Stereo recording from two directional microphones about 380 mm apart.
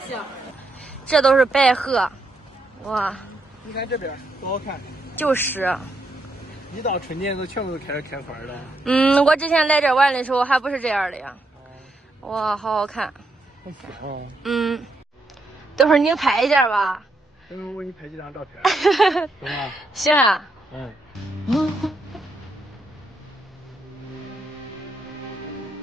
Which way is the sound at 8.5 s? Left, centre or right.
Centre.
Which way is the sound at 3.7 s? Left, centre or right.
Left.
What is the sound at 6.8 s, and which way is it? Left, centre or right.
Speech, left.